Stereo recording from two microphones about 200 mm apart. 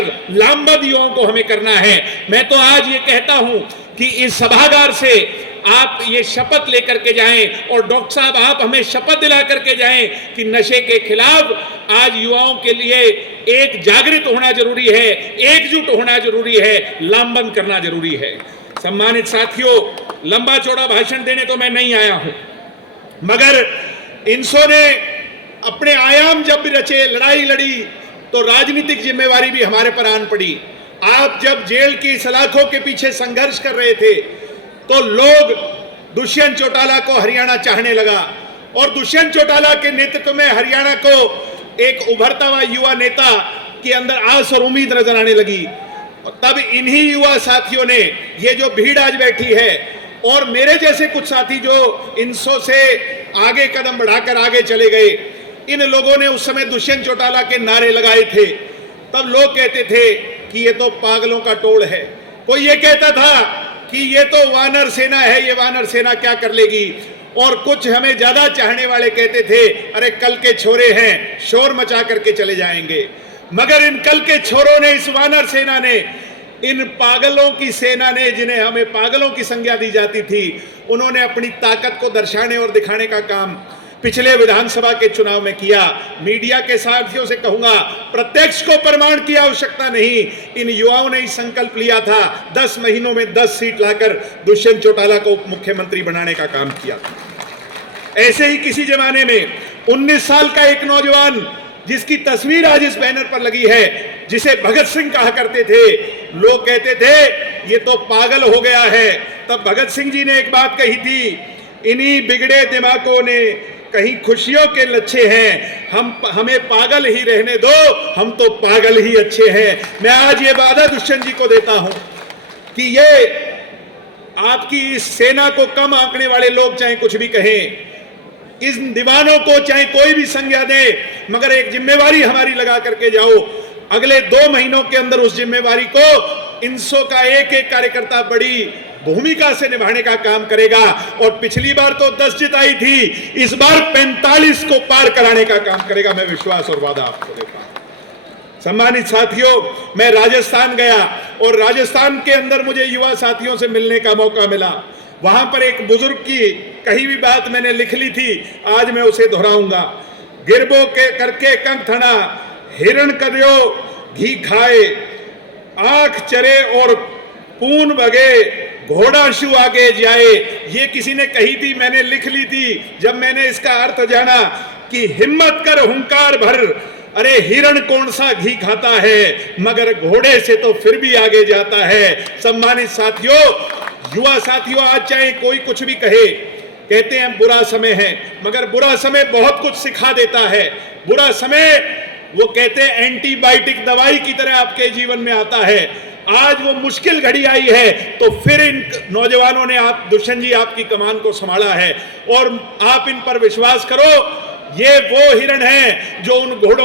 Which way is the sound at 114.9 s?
55° right (ahead or behind).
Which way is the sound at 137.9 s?
60° right (ahead or behind).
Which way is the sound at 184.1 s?
55° right (ahead or behind).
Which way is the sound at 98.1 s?
55° right (ahead or behind).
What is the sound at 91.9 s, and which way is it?
A man's voice, 60° right (ahead or behind).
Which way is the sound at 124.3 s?
60° right (ahead or behind).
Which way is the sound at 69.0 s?
55° right (ahead or behind).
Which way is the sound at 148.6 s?
60° right (ahead or behind).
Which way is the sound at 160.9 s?
55° right (ahead or behind).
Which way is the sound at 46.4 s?
60° right (ahead or behind).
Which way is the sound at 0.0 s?
60° right (ahead or behind).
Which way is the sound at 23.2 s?
60° right (ahead or behind).